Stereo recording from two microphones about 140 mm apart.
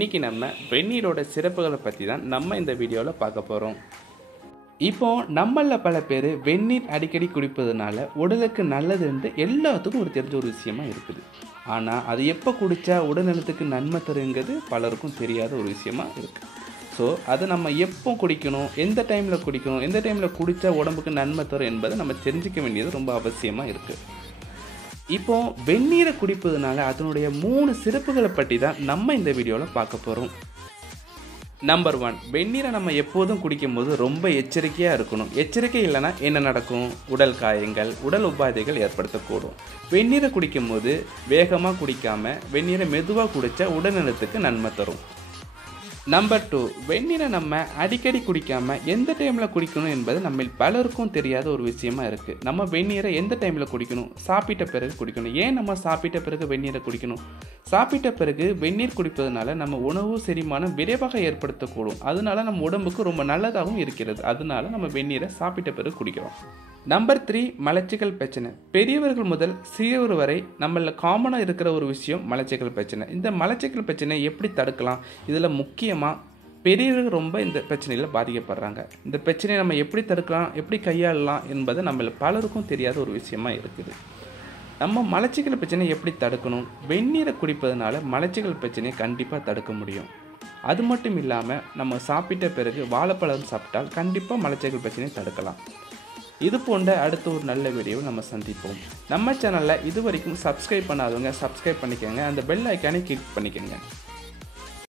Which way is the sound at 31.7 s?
10° right (ahead or behind).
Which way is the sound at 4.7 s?
10° right (ahead or behind).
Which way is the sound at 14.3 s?
15° right (ahead or behind).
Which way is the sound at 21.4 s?
10° right (ahead or behind).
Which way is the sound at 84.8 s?
20° right (ahead or behind).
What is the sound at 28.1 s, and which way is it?
Speech, 5° right (ahead or behind).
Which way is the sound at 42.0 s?
20° right (ahead or behind).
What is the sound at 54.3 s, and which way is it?
Speech, 15° right (ahead or behind).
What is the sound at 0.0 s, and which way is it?
Speech, 15° right (ahead or behind).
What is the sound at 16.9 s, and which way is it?
Speech, 15° right (ahead or behind).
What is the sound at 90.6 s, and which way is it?
Speech, 15° right (ahead or behind).